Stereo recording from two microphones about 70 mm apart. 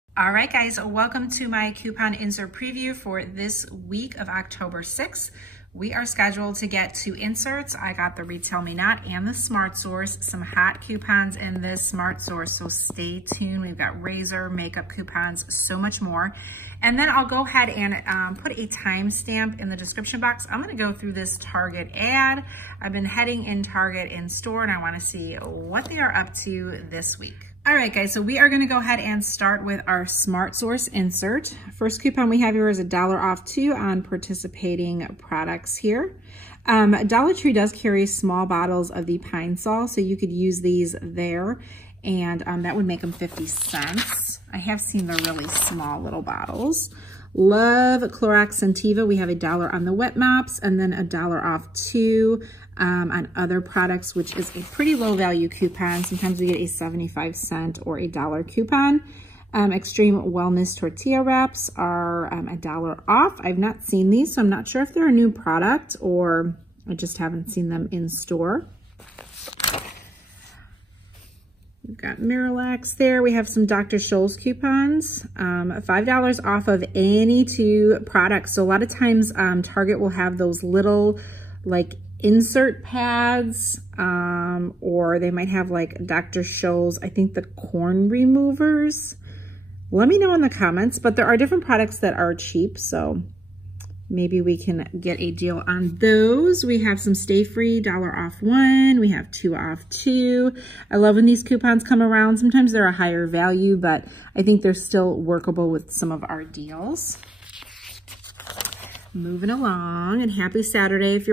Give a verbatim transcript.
All right, guys, welcome to my coupon insert preview for this week of October sixth. We are scheduled to get two inserts. I got the Retail Me Not and the Smart Source, some hot coupons in this Smart Source, so stay tuned. We've got razor, makeup coupons, so much more. And then I'll go ahead and um, put a timestamp in the description box. I'm gonna go through this Target ad. I've been heading in Target in store and I wanna see what they are up to this week. All right, guys, so we are gonna go ahead and start with our Smart Source insert. First coupon we have here is a dollar off two on participating products here. Um, Dollar Tree does carry small bottles of the Pine Sol, so you could use these there, and um, that would make them fifty cents. I have seen the really small little bottles. Love Clorox Scentiva. We have a dollar on the wet mops and then a dollar off two um, on other products, which is a pretty low value coupon. Sometimes we get a seventy-five cent or a dollar coupon. Um, Extreme Wellness Tortilla Wraps are um, a dollar off. I've not seen these, so I'm not sure if they're a new product or I just haven't seen them in store. We've got Miralax there. We have some Doctor Scholl's coupons, um, five dollars off of any two products. So a lot of times um, Target will have those little like insert pads, um, or they might have like Doctor Scholl's, I think the corn removers. Let me know in the comments, but there are different products that are cheap, so maybe we can get a deal on those. We have some Stay Free, dollar off one. We have two off two. I love when these coupons come around. Sometimes they're a higher value, but I think they're still workable with some of our deals. Moving along, and happy Saturday if you're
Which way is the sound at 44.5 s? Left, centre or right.
Left.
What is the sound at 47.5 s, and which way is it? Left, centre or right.
A woman's voice, right.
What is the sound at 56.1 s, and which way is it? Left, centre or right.
Speech, left.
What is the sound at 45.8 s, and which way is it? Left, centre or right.
Speech, left.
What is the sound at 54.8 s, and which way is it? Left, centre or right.
Speech, centre.